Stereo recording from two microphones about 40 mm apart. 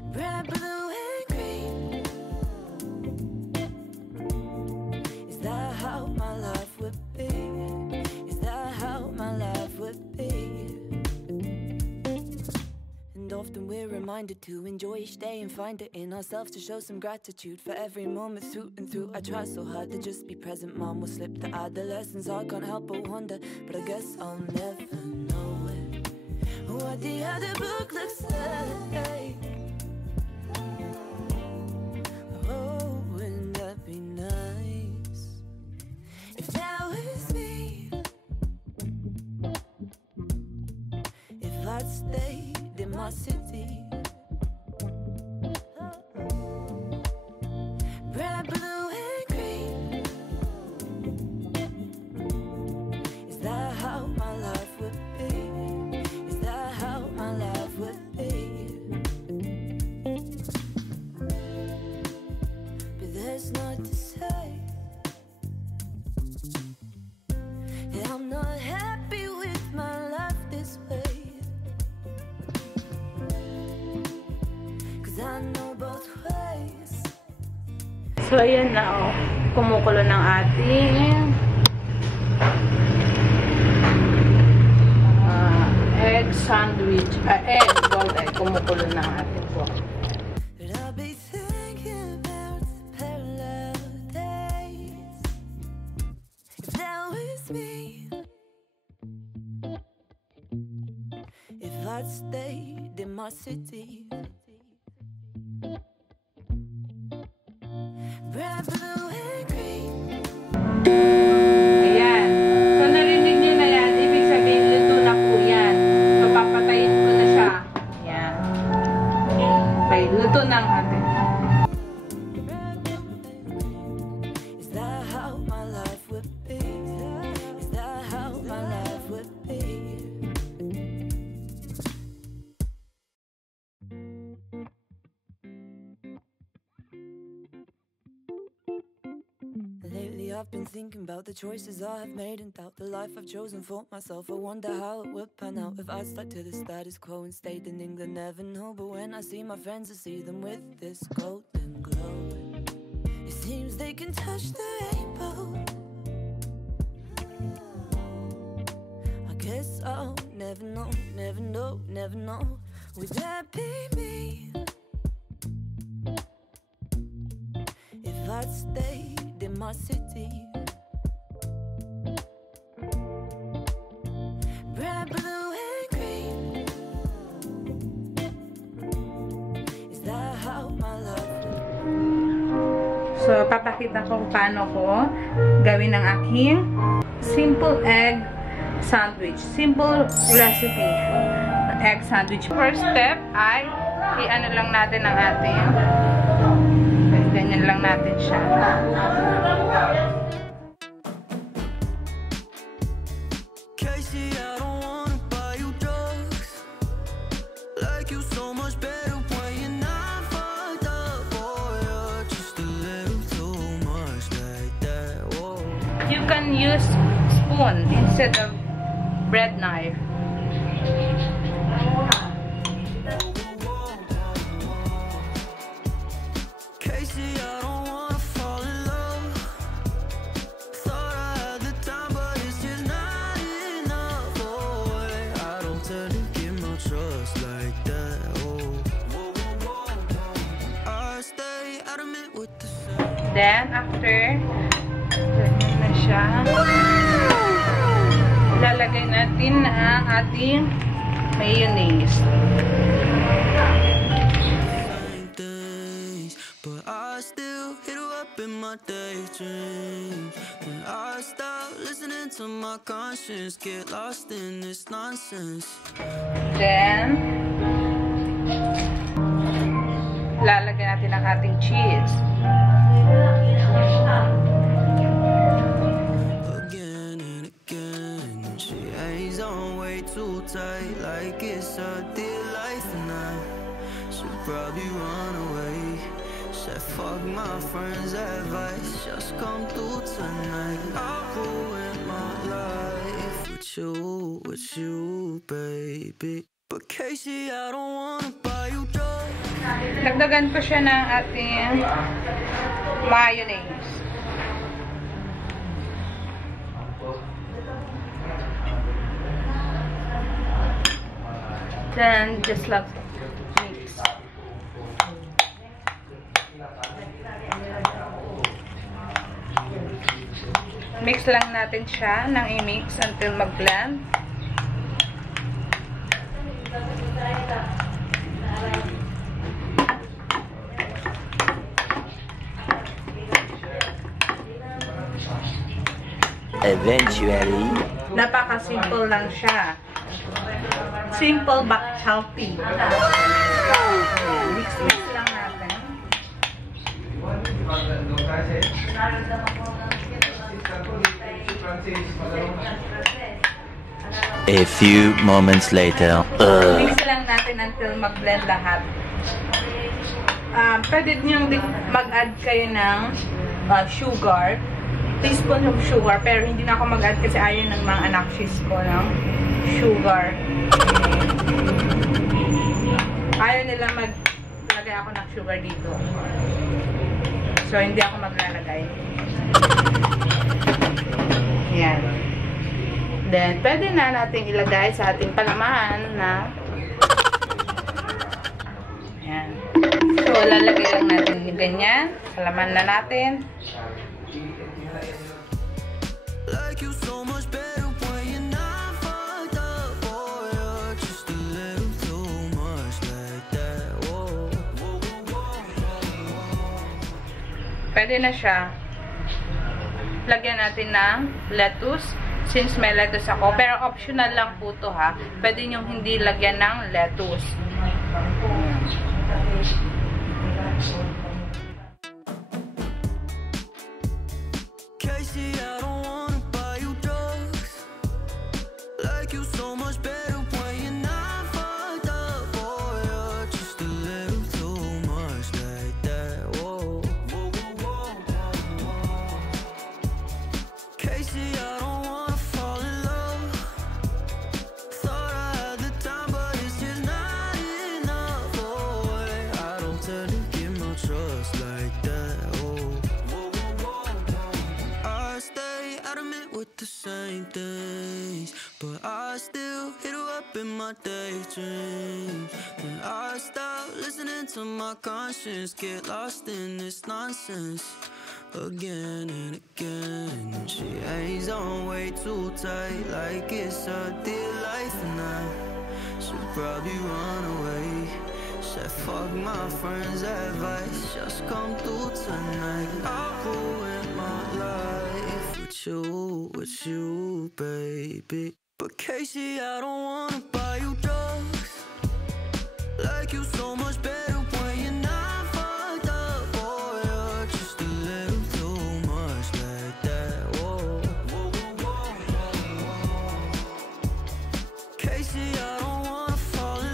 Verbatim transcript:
Red, blue and green. Is that how my life would be? Is that how my life would be? And often we're reminded to enjoy each day and find it in ourselves to show some gratitude for every moment through and through. I try so hard to just be present, mom will slip the adolescence. I can't help but wonder, but I guess I'll never know it, what the other book looks like. Oh, wouldn't that be nice if that was me? If I'd stayed in my city. Red, blue and green. Is that how my life would be? Is that how my life would be? But there's not to say that I'm not happy with my life this way, 'cause I know both ways. So ayan na, oh, kumukulo ng ating uh, egg sandwich, uh, egg, boiled egg, kumukulo ng ating po. If I'd stayed in my city. Red, blue and green. Ayan. So, narinig nyo na yan. Ibig sabihin, luto na po yan. So, papatayin ko na siya. Ayan. Okay, luto na ang atin. Is that how my life would be? Is that how my life would be? Lately I've been thinking about the choices I have made and doubt the life I've chosen for myself. I wonder how it would pan out if I stuck to the status quo and stayed in England. Never know, but when I see my friends, I see them with this golden glow. It seems they can touch the rainbow. I guess I'll never know, never know, never know. Would that be me? If I'd stayed in my city. Red, blue and green. Is that how my life? So, papakita ko paano ko gawin ang aking simple egg sandwich. Simple recipe. Egg sandwich. First step ay i-ano lang natin ang ating ganyan lang natin siya. Casey, I don't wanna buy you drugs. Like you so much better when you're not fucked up. Oh, you're just a little too much like that. Whoa. You can use spoon instead of bread knife. Then, after, ganyan na siya. Ilalagay natin ang ating mayonnaise. But I still hit her up in my daydreams. When I stop listening to my conscience, get lost in this nonsense. Then, lalagyan natin ang ating cheese. Again and again, she eyes on way too tight, like it's a deal life now. She'll probably run away. Said fuck my friend's advice, just come through tonight. I'll ruin my life with you, with you, baby. But Casey, I don't wanna buy you drugs. Dagdagan ko siya ng ating mayonnaise. Then just like mix. Mix lang natin siya ng i-mix until mag-blend. Eventually, napaka-simple lang siya. Simple but healthy. Mix-mix lang natin. A few moments later. Uh. Mix lang natin until mag-blend lahat. Um, pwede nyo mag-add kayo ng uh, sugar. Teaspoon of sugar. Pero hindi na ako mag-add kasi ayaw ng mga anak cheese ko ng sugar. Ayaw nila maglagay ako ng sugar dito. So, hindi ako maglalagay. Yan. Then, pwede na natin ilagay sa ating palaman na yan. So, lalagay lang natin yung ganyan. Palaman na natin. Pwede na siya. Lagyan natin ng lettuce. Since may lettuce ako. Pero optional lang po to ha. Pwede nyo hindi lagyan ng lettuce. Casey, I don't wanna buy you drugs. Like you so much better when you're not fucked up. Oh, you're just a little too much like that. Whoa, whoa, whoa, whoa. Casey, I don't same things, but I still hit her up in my daydreams. When I stop listening to my conscience, get lost in this nonsense again and again. She hangs on way too tight, like it's a deal life now. She'll probably run away. Said fuck my friend's advice, just come through tonight. I'll ruin my life with you, with you, baby. But Casey, I don't wanna buy you drugs. Like you so much better when you're not fucked up. Oh, you're just a little too much like that. Whoa, whoa, whoa, whoa. Casey, I don't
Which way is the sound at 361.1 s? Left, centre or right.
Right.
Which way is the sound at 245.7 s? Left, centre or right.
Left.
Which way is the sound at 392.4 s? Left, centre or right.
Left.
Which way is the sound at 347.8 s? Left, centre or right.
Left.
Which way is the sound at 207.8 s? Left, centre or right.
Centre.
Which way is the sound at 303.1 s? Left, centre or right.
Left.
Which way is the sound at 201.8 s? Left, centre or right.
Centre.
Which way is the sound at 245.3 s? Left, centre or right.
Left.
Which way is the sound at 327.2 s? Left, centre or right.
Left.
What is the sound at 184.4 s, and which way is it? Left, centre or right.
A woman's voice, left.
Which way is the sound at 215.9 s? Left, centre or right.
Left.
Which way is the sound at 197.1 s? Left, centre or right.
Left.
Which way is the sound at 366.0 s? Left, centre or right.
Right.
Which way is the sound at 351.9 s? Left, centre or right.
Left.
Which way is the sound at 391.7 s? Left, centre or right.
Left.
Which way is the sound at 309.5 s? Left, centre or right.
Left.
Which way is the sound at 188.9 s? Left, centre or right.
Centre.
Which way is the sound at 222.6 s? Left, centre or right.
Centre.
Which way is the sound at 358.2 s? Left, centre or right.
Right.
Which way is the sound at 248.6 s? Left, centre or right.
Left.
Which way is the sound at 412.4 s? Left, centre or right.
Left.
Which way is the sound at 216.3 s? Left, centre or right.
Left.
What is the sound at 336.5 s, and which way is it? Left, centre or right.
Chopping, centre.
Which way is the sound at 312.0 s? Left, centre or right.
Left.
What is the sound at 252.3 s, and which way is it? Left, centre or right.
Vehicle, right.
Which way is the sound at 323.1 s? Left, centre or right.
Left.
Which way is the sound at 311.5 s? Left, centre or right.
Left.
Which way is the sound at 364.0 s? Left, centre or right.
Left.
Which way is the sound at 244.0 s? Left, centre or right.
Left.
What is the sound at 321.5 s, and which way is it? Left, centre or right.
A woman's voice, left.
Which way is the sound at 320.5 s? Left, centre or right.
Left.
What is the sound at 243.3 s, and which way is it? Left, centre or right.
A woman's voice, left.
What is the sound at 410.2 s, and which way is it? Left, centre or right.
A woman's voice, left.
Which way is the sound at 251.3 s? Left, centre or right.
Left.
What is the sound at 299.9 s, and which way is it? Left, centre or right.
A woman's voice, left.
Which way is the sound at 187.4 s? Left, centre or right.
Left.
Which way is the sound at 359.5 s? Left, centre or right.
Left.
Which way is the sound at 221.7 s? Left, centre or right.
Right.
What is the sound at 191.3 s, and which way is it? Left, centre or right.
Music, left.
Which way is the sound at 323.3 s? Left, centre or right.
Left.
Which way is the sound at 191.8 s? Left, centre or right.
Left.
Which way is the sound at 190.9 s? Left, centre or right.
Centre.